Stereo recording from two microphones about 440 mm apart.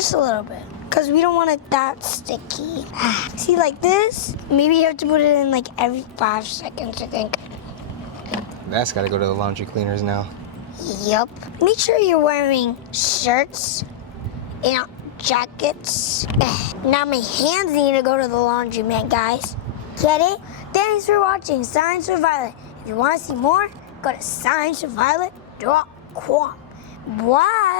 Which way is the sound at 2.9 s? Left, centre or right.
Left.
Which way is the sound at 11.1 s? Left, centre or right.
Left.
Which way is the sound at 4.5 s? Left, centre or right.
Left.